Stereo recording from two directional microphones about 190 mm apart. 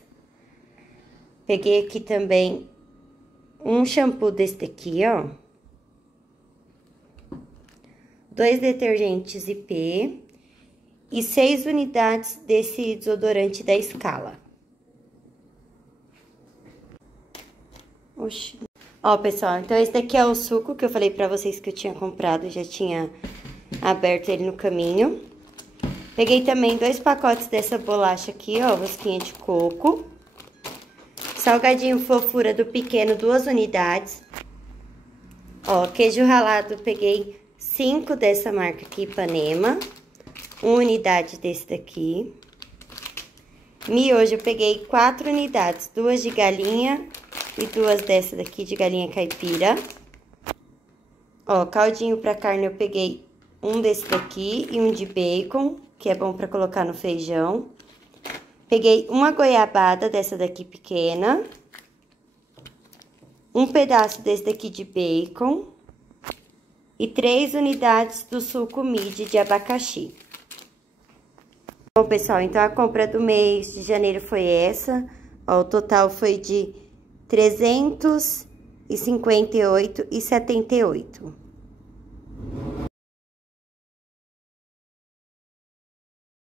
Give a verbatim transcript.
Peguei aqui também um shampoo desse aqui, ó. Dois detergentes I P e seis unidades desse desodorante da Scala. Oxi. Ó, pessoal, então esse daqui é o suco que eu falei pra vocês que eu tinha comprado, já tinha aberto ele no caminho. Peguei também dois pacotes dessa bolacha aqui, ó, rosquinha de coco. Salgadinho fofura do pequeno, duas unidades. Ó, queijo ralado, peguei cinco dessa marca aqui, Ipanema. Uma unidade desse daqui. Miojo, eu peguei quatro unidades, duas de galinha e duas dessa daqui de galinha caipira. Ó, caldinho pra carne, eu peguei um desse daqui e um de bacon, que é bom pra colocar no feijão. Peguei uma goiabada dessa daqui pequena. Um pedaço desse daqui de bacon. E três unidades do suco midi de abacaxi. Bom, pessoal, então a compra do mês de janeiro foi essa. Ó, o total foi de trezentos e cinquenta e oito reais e setenta e oito centavos.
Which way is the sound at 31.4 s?
5° right (ahead or behind).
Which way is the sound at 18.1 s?
Centre (ahead or behind).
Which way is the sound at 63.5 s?
Centre (ahead or behind).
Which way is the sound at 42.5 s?
15° left (ahead or behind).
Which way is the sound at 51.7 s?
Centre (ahead or behind).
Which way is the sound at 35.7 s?
5° right (ahead or behind).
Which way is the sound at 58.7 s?
Centre (ahead or behind).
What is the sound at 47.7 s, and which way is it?
Speech, 5° right (ahead or behind).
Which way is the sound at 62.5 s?
20° left (ahead or behind).